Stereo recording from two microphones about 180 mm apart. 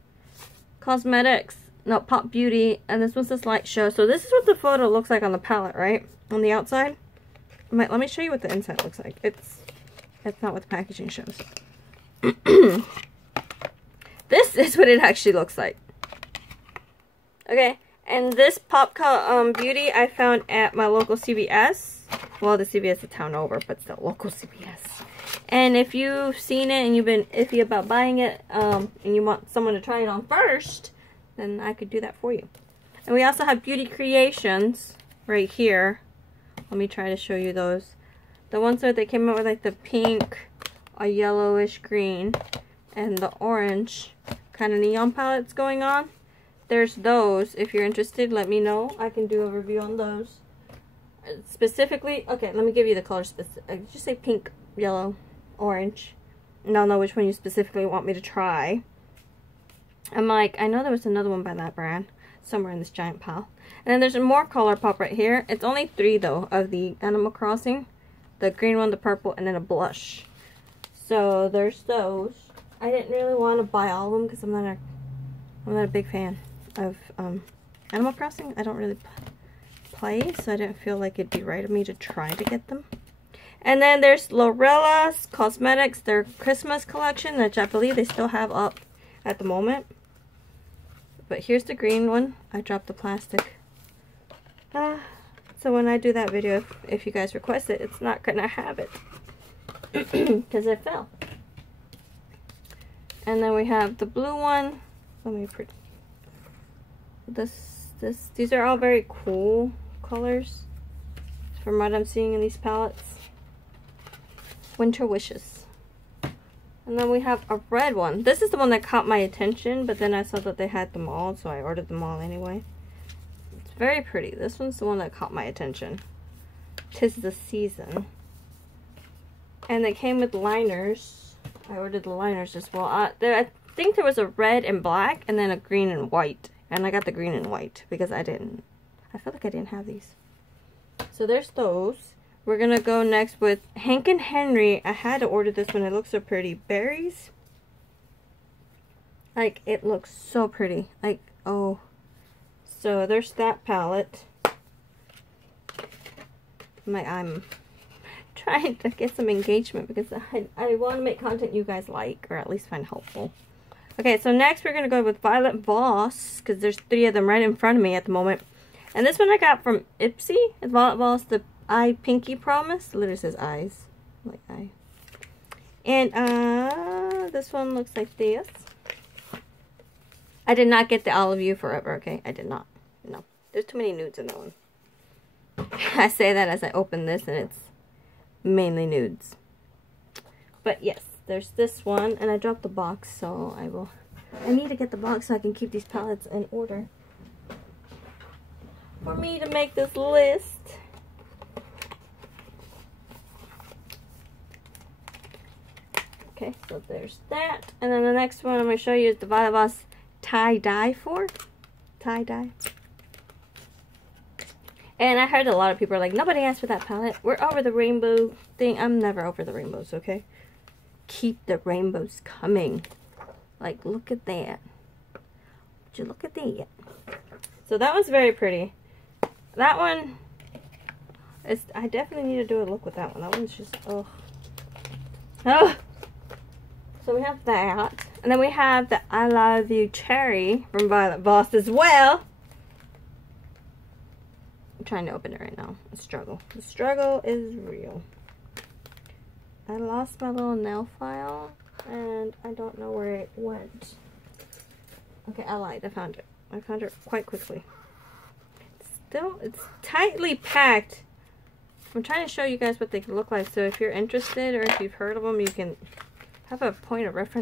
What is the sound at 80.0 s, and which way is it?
Speech, centre (ahead or behind).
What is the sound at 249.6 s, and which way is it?
A woman's voice, 10° right (ahead or behind).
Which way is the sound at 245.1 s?
5° right (ahead or behind).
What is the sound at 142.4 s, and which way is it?
Speech, centre (ahead or behind).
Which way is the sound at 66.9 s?
10° left (ahead or behind).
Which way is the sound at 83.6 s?
Centre (ahead or behind).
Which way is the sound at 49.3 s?
20° right (ahead or behind).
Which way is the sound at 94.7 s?
10° right (ahead or behind).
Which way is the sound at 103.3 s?
5° right (ahead or behind).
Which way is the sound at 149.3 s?
5° right (ahead or behind).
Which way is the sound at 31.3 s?
10° right (ahead or behind).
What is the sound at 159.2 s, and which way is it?
A woman's voice, centre (ahead or behind).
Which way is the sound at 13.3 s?
10° left (ahead or behind).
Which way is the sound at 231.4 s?
Centre (ahead or behind).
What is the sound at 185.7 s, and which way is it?
A woman's voice, centre (ahead or behind).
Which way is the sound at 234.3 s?
25° right (ahead or behind).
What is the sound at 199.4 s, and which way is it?
Speech, 5° right (ahead or behind).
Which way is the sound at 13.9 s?
5° right (ahead or behind).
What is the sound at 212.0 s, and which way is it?
Speech, 5° right (ahead or behind).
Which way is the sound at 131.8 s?
15° right (ahead or behind).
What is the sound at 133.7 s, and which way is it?
A woman's voice, centre (ahead or behind).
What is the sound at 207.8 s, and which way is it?
Speech, 15° right (ahead or behind).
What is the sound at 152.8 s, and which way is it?
Speech, 5° right (ahead or behind).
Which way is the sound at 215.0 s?
5° right (ahead or behind).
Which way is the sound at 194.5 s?
15° left (ahead or behind).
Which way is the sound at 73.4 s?
20° right (ahead or behind).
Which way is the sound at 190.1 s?
5° right (ahead or behind).